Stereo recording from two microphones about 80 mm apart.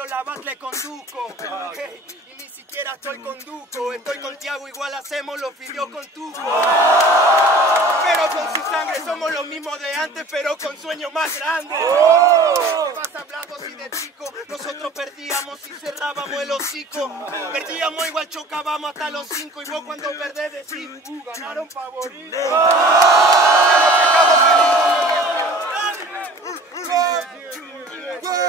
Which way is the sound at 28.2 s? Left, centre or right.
Right.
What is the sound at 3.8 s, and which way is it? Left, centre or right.
Music, centre.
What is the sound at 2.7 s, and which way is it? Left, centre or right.
Speech, right.